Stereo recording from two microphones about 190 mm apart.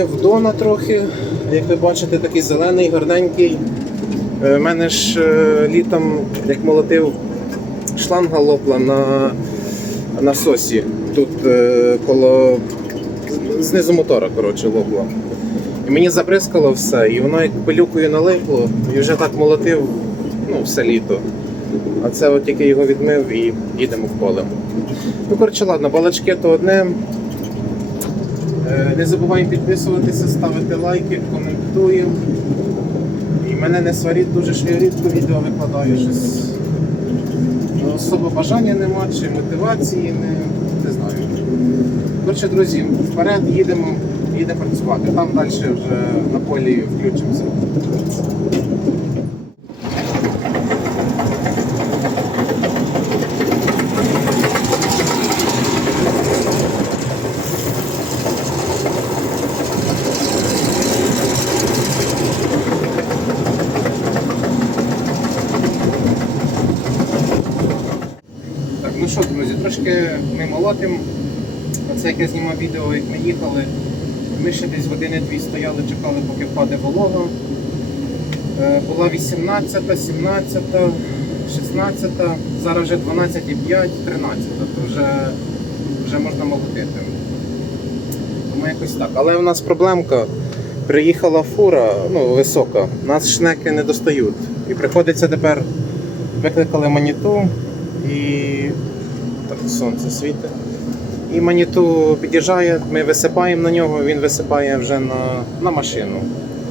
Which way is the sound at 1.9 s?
35° left (ahead or behind).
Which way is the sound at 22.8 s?
15° right (ahead or behind).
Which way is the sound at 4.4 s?
Centre (ahead or behind).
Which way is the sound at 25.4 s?
5° right (ahead or behind).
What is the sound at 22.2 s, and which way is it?
Speech, 10° left (ahead or behind).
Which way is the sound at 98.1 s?
40° right (ahead or behind).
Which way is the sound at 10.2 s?
5° right (ahead or behind).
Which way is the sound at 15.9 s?
5° right (ahead or behind).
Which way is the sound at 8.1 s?
10° right (ahead or behind).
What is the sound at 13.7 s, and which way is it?
Speech, 10° left (ahead or behind).